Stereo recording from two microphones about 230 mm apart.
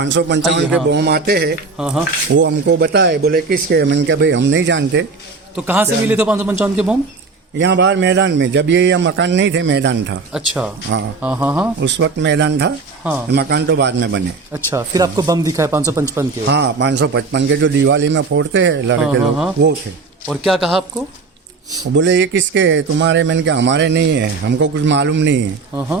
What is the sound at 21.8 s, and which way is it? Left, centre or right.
Speech, right.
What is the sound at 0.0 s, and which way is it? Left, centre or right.
Speech, right.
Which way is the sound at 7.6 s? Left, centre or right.
Right.